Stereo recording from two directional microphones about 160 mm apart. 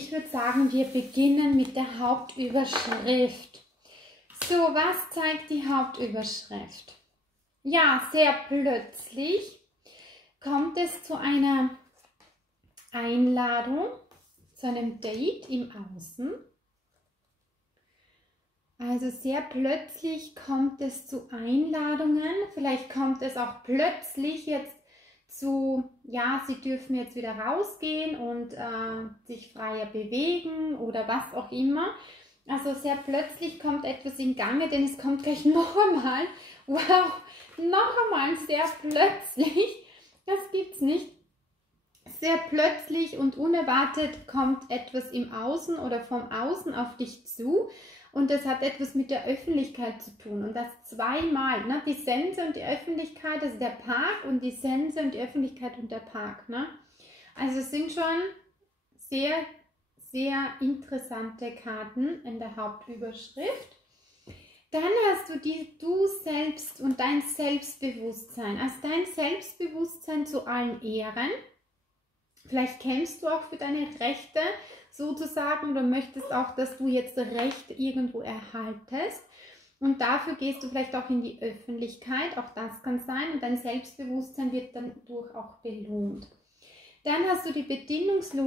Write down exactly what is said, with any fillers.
Ich würde sagen, wir beginnen mit der Hauptüberschrift. So, was zeigt die Hauptüberschrift? Ja, sehr plötzlich kommt es zu einer Einladung, zu einem Date im Außen. Also sehr plötzlich kommt es zu Einladungen, vielleicht kommt es auch plötzlich jetzt zu, ja, Sie dürfen jetzt wieder rausgehen und äh, sich freier bewegen oder was auch immer. Also sehr plötzlich kommt etwas in Gange, denn es kommt gleich noch einmal, wow, noch einmal sehr plötzlich, das gibt's nicht. Sehr plötzlich und unerwartet kommt etwas im Außen oder vom Außen auf dich zu. Und das hat etwas mit der Öffentlichkeit zu tun. Und das zweimal, ne? Die Sense und die Öffentlichkeit, also der Park und die Sense und die Öffentlichkeit und der Park. Ne? Also es sind schon sehr, sehr interessante Karten in der Hauptüberschrift. Dann hast du die du selbst und dein Selbstbewusstsein. Also dein Selbstbewusstsein zu allen Ehren. Vielleicht kämpfst du auch für deine Rechte sozusagen oder möchtest auch, dass du jetzt Recht irgendwo erhaltest. Und dafür gehst du vielleicht auch in die Öffentlichkeit, auch das kann sein. Und dein Selbstbewusstsein wird dann durch auch belohnt. Dann hast du die bedingungslose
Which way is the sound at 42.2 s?
20° right (ahead or behind).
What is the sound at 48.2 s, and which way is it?
A woman's voice, 20° right (ahead or behind).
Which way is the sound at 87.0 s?
25° right (ahead or behind).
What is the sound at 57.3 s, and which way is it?
A woman's voice, 20° right (ahead or behind).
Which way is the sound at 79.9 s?
20° right (ahead or behind).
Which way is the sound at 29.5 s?
20° right (ahead or behind).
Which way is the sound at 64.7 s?
20° right (ahead or behind).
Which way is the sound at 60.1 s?
20° right (ahead or behind).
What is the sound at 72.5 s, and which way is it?
A woman's voice, 20° right (ahead or behind).